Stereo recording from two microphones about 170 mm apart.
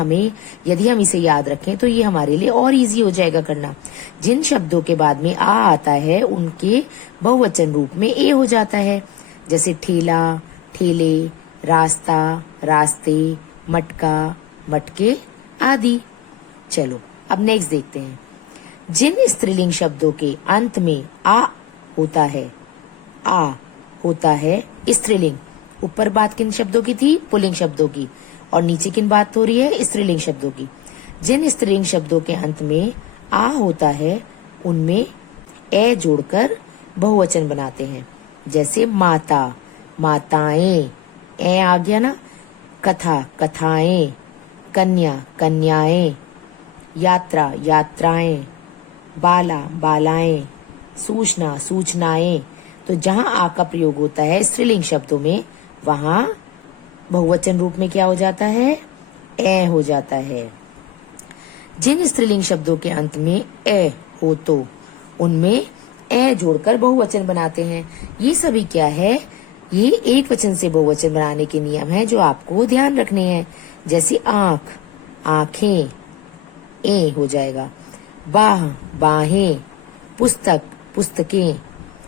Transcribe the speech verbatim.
हमें यदि हम इसे याद रखें तो ये हमारे लिए और इजी हो जाएगा करना। जिन शब्दों के बाद में आ आता है उनके बहुवचन रूप में ए हो जाता है, जैसे ठेला, ठेले, रास्ता, रास्ते, मटका, मटके आदि। चलो अब नेक्स्ट देखते हैं। जिन स्त्रीलिंग शब्दों के अंत में आ होता है, आ होता है स्त्रीलिंग, ऊपर बात किन शब्दों की थी? पुल्लिंग शब्दों की, और नीचे किन बात हो रही है? स्त्रीलिंग शब्दों की। जिन स्त्रीलिंग शब्दों के अंत में आ होता है उनमें ए जोड़कर बहुवचन बनाते हैं, जैसे माता, माताएं, ए आ गया ना, कथा, कथाएं, कन्या, कन्याएं, यात्रा, यात्राएं, बाला, बालाएं, सूचना, सूचनाएं। तो जहां आ का प्रयोग होता है स्त्रीलिंग शब्दों में, वहां बहुवचन रूप में क्या हो जाता है? ए हो जाता है। जिन स्त्रीलिंग शब्दों के अंत में ए हो तो उनमें ए जोड़कर बहुवचन बनाते हैं। ये सभी क्या है? ये एक वचन से बहुवचन बनाने के नियम है जो आपको ध्यान रखने हैं। जैसे आंख, आंखें, ए हो जाएगा। बाह, बाहें, पुस्तक, पुस्तकें,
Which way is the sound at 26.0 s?
50° left (ahead or behind).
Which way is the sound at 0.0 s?
45° left (ahead or behind).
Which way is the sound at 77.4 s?
50° left (ahead or behind).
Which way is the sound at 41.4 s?
50° left (ahead or behind).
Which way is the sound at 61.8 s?
55° left (ahead or behind).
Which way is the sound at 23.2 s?
50° left (ahead or behind).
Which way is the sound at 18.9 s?
45° left (ahead or behind).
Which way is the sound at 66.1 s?
60° left (ahead or behind).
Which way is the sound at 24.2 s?
50° left (ahead or behind).